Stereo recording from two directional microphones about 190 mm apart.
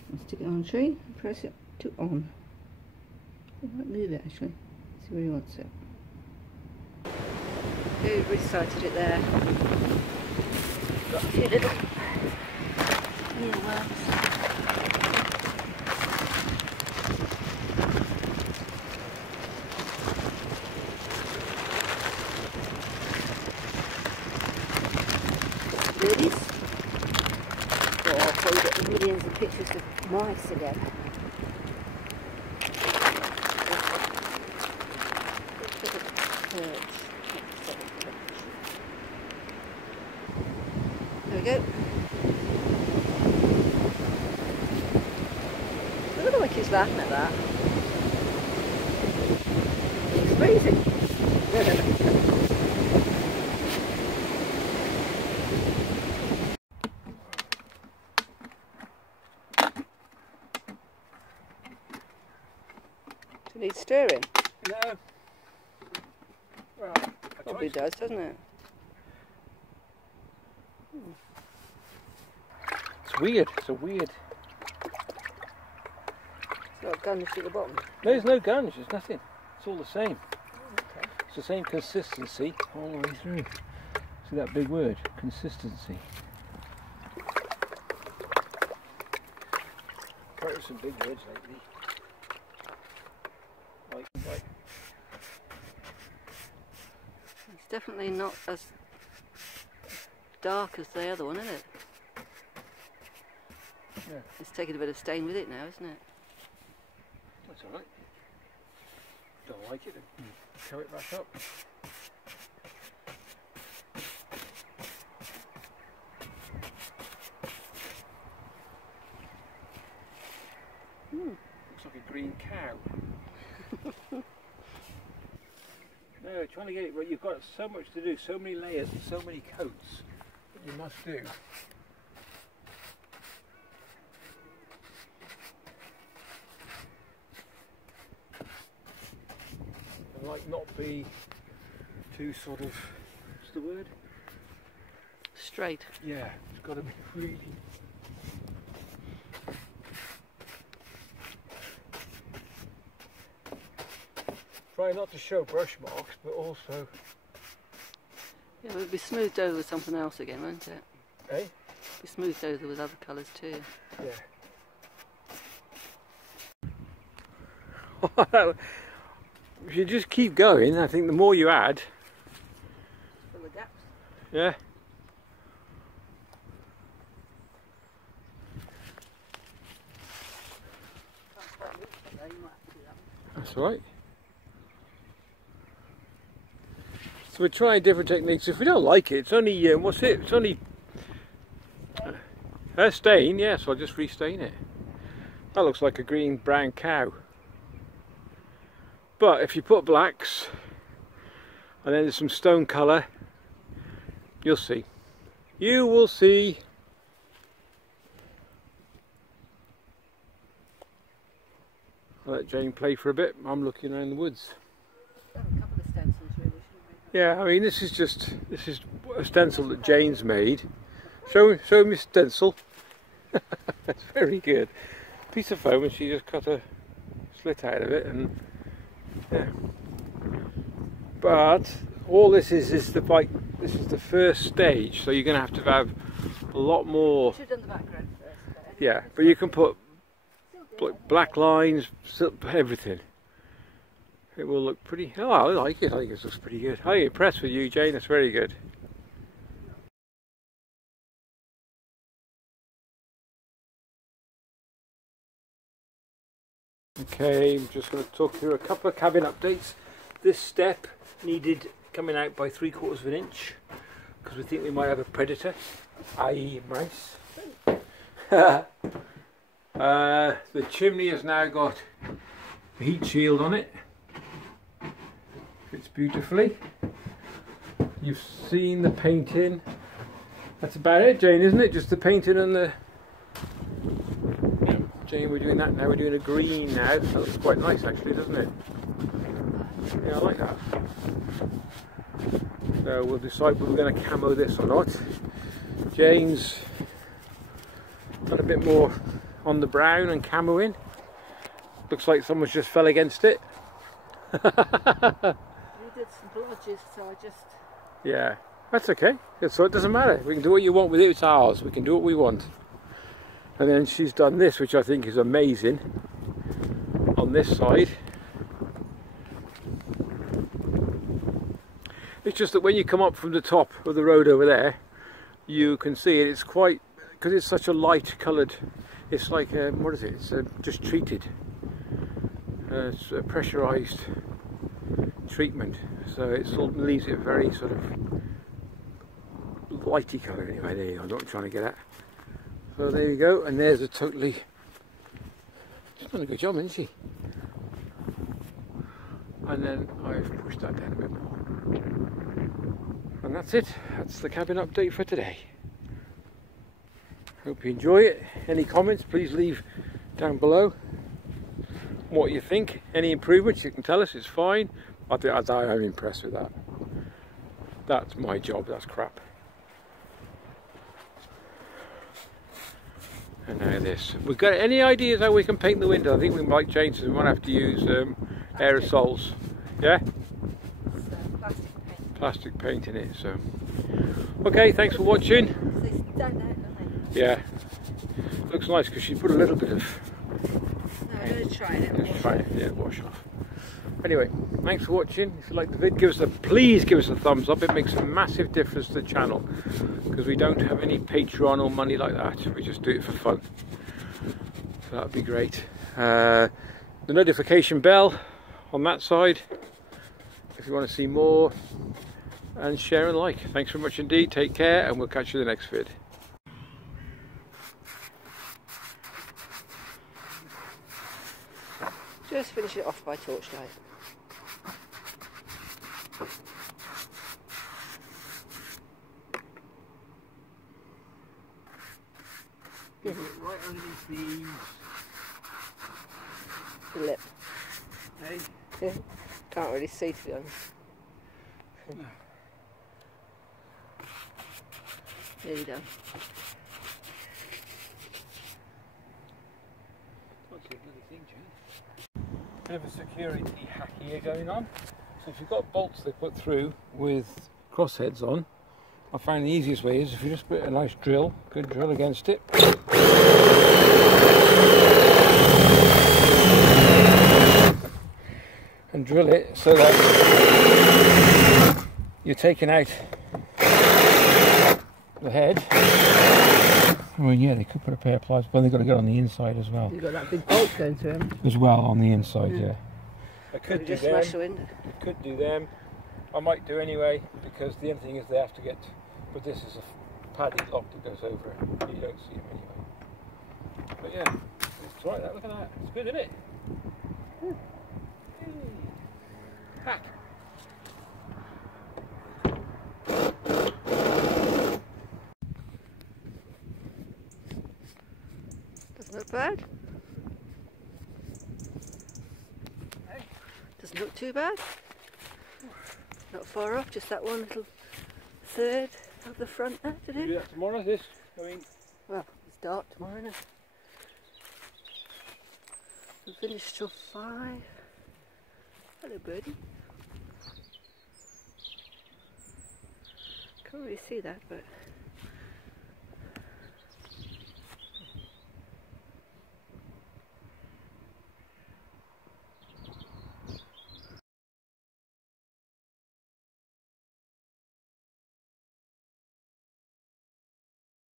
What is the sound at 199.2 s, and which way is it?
Speech, 10° right (ahead or behind).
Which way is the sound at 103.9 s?
Centre (ahead or behind).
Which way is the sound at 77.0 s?
10° left (ahead or behind).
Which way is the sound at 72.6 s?
Centre (ahead or behind).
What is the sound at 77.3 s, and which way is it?
Speech, 10° right (ahead or behind).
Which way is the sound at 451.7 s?
35° right (ahead or behind).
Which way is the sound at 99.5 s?
Centre (ahead or behind).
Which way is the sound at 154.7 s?
10° right (ahead or behind).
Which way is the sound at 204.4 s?
5° right (ahead or behind).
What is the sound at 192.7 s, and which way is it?
Speech, centre (ahead or behind).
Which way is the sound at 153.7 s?
5° right (ahead or behind).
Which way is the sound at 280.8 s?
25° right (ahead or behind).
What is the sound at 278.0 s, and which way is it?
Speech, 20° right (ahead or behind).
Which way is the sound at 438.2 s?
10° right (ahead or behind).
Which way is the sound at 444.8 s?
30° right (ahead or behind).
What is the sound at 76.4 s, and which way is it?
Rowboat, 5° right (ahead or behind).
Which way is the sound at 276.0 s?
10° right (ahead or behind).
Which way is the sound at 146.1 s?
15° left (ahead or behind).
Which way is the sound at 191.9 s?
5° right (ahead or behind).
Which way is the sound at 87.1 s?
5° left (ahead or behind).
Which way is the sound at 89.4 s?
20° right (ahead or behind).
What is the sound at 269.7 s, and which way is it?
Speech, 5° right (ahead or behind).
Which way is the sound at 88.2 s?
10° right (ahead or behind).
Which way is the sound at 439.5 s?
5° left (ahead or behind).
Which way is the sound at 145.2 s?
5° right (ahead or behind).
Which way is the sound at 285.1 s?
20° right (ahead or behind).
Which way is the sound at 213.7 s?
25° right (ahead or behind).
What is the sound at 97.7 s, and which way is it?
Speech, 5° left (ahead or behind).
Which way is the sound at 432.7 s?
10° right (ahead or behind).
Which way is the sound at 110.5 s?
Centre (ahead or behind).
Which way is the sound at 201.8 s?
5° right (ahead or behind).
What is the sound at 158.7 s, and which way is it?
Speech, centre (ahead or behind).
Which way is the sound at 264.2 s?
5° right (ahead or behind).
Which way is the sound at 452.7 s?
10° right (ahead or behind).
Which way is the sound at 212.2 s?
15° right (ahead or behind).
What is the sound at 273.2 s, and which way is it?
Speech, 10° right (ahead or behind).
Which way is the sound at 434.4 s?
10° right (ahead or behind).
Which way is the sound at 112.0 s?
Centre (ahead or behind).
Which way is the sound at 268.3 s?
15° right (ahead or behind).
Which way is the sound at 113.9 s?
5° left (ahead or behind).